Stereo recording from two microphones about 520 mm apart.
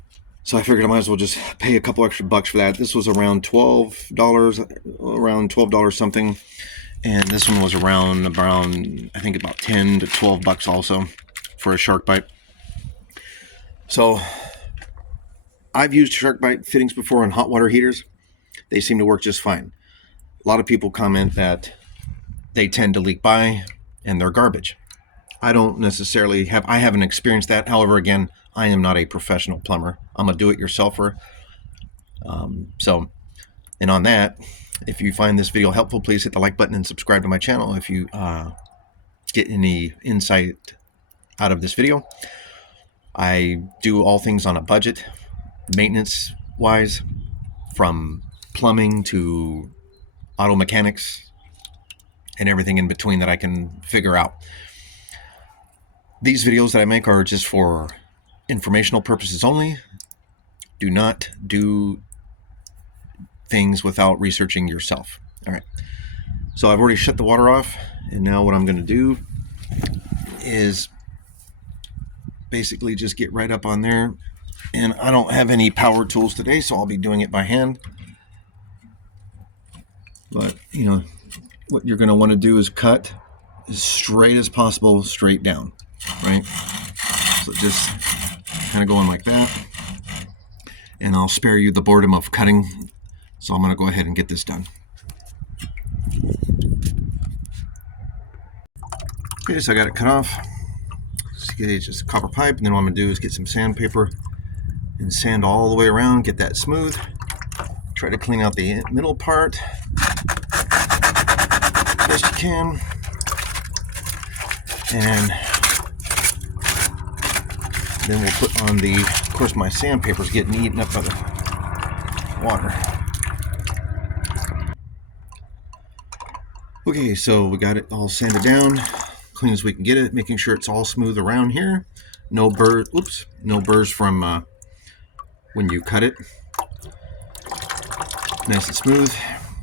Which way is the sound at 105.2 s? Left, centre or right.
Right.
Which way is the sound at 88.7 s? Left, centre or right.
Right.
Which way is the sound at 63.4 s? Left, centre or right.
Right.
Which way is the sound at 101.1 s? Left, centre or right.
Right.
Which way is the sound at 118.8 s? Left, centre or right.
Right.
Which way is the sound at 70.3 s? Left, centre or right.
Right.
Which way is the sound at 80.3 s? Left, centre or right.
Right.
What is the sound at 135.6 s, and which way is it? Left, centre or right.
Speech, right.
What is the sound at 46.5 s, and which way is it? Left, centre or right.
Speech, right.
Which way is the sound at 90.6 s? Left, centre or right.
Right.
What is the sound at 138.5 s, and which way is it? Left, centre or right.
Speech, right.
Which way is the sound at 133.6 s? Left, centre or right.
Right.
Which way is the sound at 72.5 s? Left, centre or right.
Right.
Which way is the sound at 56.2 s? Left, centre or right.
Right.